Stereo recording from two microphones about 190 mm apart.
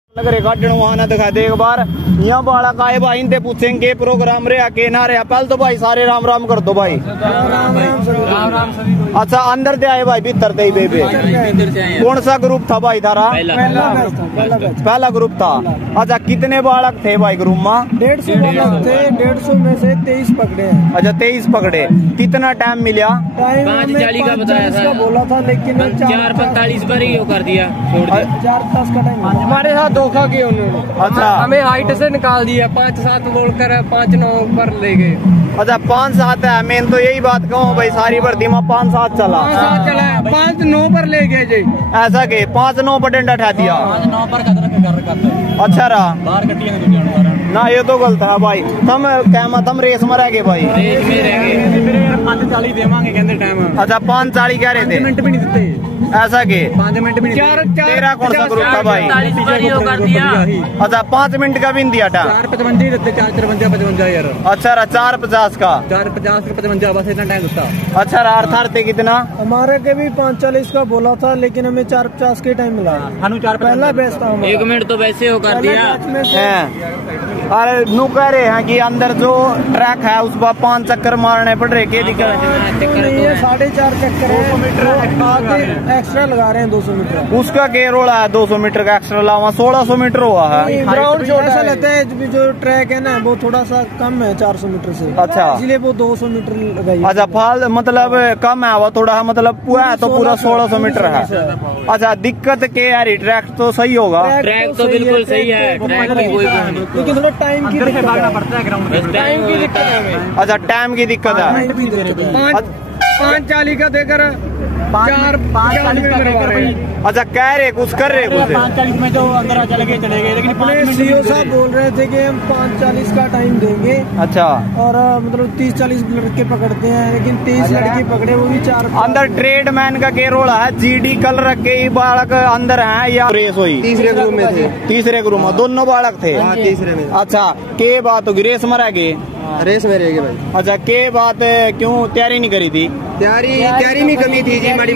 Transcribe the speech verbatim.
काटने वहां दिखा दे एक बार यहाँ बाड़ा का भाई इनसे पूछेंगे प्रोग्राम रहा के ना रहा। पहले तो भाई सारे राम राम कर दो भाई। राम राम राम राम। अच्छा अंदर से आए भाई भीतर से ही बेबे कौन सा ग्रुप था भाई थारा? पहला ग्रुप था। अच्छा कितने बालक थे भाई ग्रुप में? डेढ़ सौ बालक थे। डेढ़ सौ में से तेईस पकड़े। अच्छा तेईस पकड़े। कितना टाइम मिला? पाँच चालीस का बताया था बोला था लेकिन चार पैंतालीस पर ही कर दिया। चार दस का टाइम हमारे साथ धोखा किया उन्होंने। अच्छा हमें हाइट से निकाल दिया। पाँच सात बोलकर पाँच नौ पर ले गए। अच्छा पाँच सात है। मैं तो यही बात कहूँ भाई सारी भर्ती में पाँच सात चला सात चला पाँच नौ पर ले गए जी। ऐसा के पाँच नौ पर डंडा ठा दिया। नौ पर अच्छा रहा ना ये तो गलत है भाई। तुम क्या तुम रेस में रह गए भाई? पाँच चालीस देवांगे कहते टाइम। अच्छा पाँच चालीस कह रहे थे मिनट भी नहीं देते। ऐसा के पाँच मिनट भी तेरा कौन सा ग्रुप था भाई? अच्छा पाँच मिनट का भी नहीं दिया था। चार पचवंजा देते चार चरवंजा पचवंजा यार। अच्छा चार पचास का चार पचास का पचवंजा बस इतना टाइम देता। अच्छा अर्थार्थ कितना? हमारे के भी पाँच चालीस का बोला था लेकिन हमें चार पचास के टाइम मिला। चार पहला बेस्ट था। एक मिनट तो वैसे हो कर दिया। अरे नू कह रहे हैं कि अंदर जो ट्रैक है उस पर पांच चक्कर मारने पड़ रहे। क्या दिक्कत है? साढ़े चार चक्कर एक्स्ट्रा लगा रहे हैं दो सौ मीटर। उसका क्या रोड़ा है? दो सौ मीटर का एक्स्ट्रा लावा सोलह सौ मीटर हुआ है। ग्राउंड ऐसा लगता है जो ट्रैक है ना वो थोड़ा सा कम है चार सौ मीटर से। अच्छा इसलिए वो दो सौ मीटर लगाई। अच्छा फाल मतलब कम है वो थोड़ा मतलब पूरा तो पूरा सोलह सौ मीटर है। अच्छा दिक्कत क्या है? ट्रैक तो सही होगा। ट्रैक तो बिल्कुल सही है लेकिन थोड़ा टाइम की भागना पड़ता है ग्राउंड। टाइम की दिक्कत है। अच्छा टाइम की दिक्कत है। पाँच चालीस का देकर चार पाँच चालीस का देकर। अच्छा कह रहे कुछ कर रहे कुछ पाँच चालीस में जो अंदर चले गए चले गए लेकिन अपने सीओ साहब बोल रहे थे कि हम पाँच चालीस का टाइम देंगे। अच्छा और मतलब तीस चालीस लड़के पकड़ते हैं लेकिन तेईस लड़के पकड़े वो भी चार। अंदर ट्रेड मैन का क्या रोल है? जीडी कल रख के बालक अंदर है या रेस हुई? तीसरे ग्रुप में थे। तीसरे ग्रुप में दोनों बालक थे तीसरे में। अच्छा के बात होगी रेस में रह गए? रेस में रह गए भाई। अच्छा के बात क्यों तैयारी नहीं करी थी? तैयारी तैयारी में कमी थी जी।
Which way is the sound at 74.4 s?
40° right (ahead or behind).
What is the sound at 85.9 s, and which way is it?
Speech, 60° right (ahead or behind).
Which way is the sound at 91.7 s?
70° right (ahead or behind).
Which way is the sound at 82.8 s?
55° right (ahead or behind).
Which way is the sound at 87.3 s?
10° right (ahead or behind).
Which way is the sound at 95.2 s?
10° right (ahead or behind).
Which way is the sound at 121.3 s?
65° right (ahead or behind).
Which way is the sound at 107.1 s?
40° right (ahead or behind).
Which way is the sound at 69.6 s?
60° right (ahead or behind).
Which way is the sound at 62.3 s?
60° right (ahead or behind).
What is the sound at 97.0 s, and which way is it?
Speech, 5° right (ahead or behind).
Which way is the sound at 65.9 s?
60° right (ahead or behind).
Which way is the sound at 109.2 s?
30° right (ahead or behind).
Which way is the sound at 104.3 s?
40° right (ahead or behind).